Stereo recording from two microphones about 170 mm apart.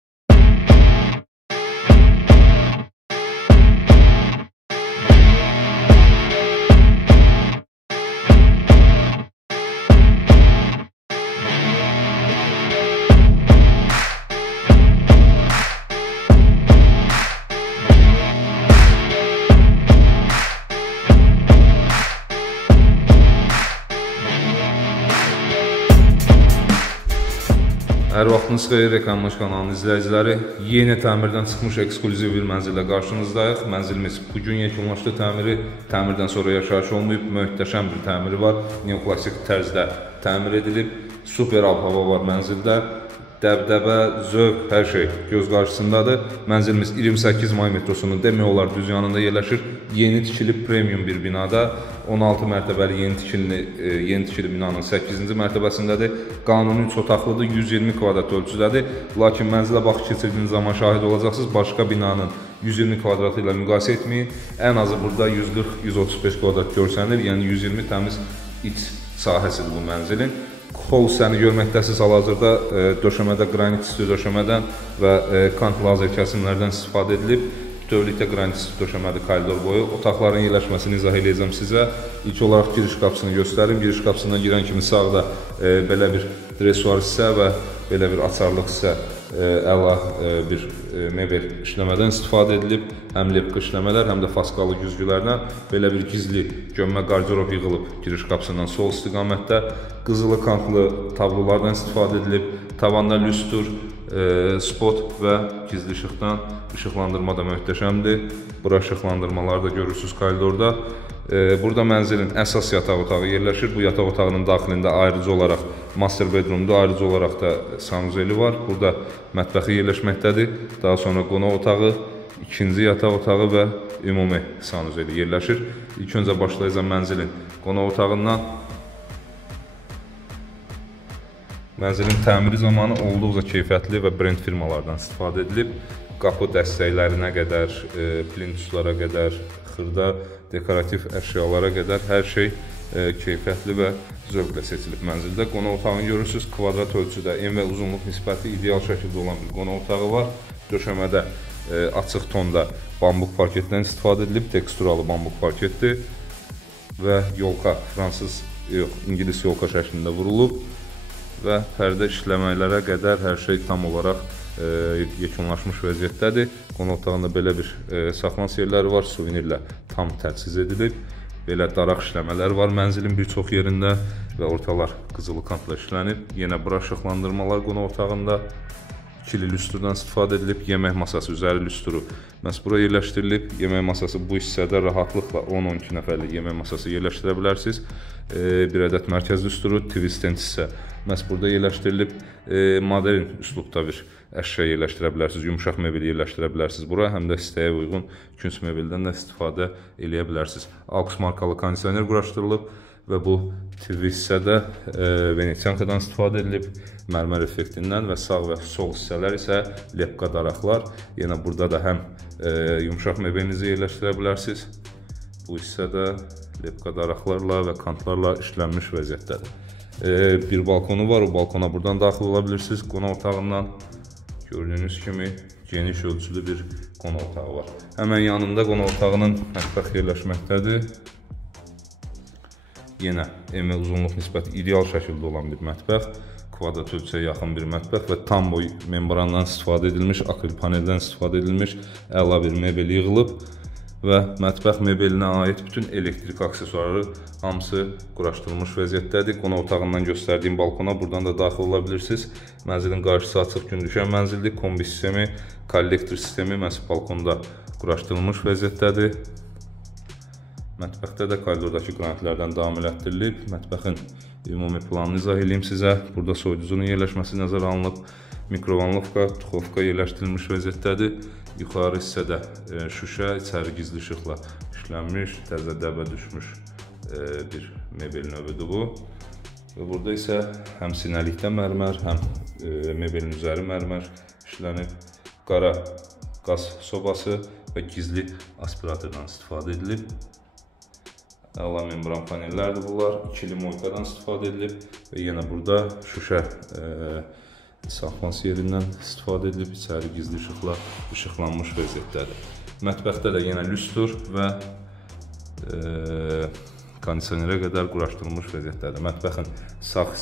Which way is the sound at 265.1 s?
5° right (ahead or behind).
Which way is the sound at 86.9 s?
20° right (ahead or behind).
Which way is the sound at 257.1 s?
20° right (ahead or behind).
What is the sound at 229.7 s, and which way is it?
Speech, 20° right (ahead or behind).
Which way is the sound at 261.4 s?
20° right (ahead or behind).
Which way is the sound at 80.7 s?
50° right (ahead or behind).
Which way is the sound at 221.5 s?
20° right (ahead or behind).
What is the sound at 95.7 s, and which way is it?
A man's voice, 25° right (ahead or behind).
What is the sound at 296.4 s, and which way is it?
Speech, centre (ahead or behind).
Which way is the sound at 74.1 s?
Centre (ahead or behind).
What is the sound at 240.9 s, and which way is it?
Speech, 45° right (ahead or behind).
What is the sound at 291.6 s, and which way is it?
Speech, centre (ahead or behind).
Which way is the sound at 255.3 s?
Centre (ahead or behind).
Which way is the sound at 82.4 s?
25° right (ahead or behind).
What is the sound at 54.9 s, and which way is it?
A man's voice, 10° right (ahead or behind).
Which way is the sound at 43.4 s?
10° right (ahead or behind).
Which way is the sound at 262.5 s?
20° right (ahead or behind).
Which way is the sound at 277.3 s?
Centre (ahead or behind).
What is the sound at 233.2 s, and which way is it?
A man's voice, centre (ahead or behind).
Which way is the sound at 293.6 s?
Centre (ahead or behind).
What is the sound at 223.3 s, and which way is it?
A man's voice, 5° right (ahead or behind).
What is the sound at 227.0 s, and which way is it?
Speech, 20° right (ahead or behind).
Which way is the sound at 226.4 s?
Centre (ahead or behind).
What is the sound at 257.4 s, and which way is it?
A man's voice, centre (ahead or behind).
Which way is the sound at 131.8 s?
Centre (ahead or behind).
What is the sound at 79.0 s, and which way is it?
A man's voice, 10° right (ahead or behind).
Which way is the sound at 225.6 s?
20° right (ahead or behind).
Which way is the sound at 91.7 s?
40° right (ahead or behind).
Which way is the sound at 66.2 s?
25° right (ahead or behind).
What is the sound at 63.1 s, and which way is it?
A man's voice, centre (ahead or behind).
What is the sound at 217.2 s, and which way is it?
Speech, centre (ahead or behind).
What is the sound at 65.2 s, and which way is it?
A man's voice, 15° left (ahead or behind).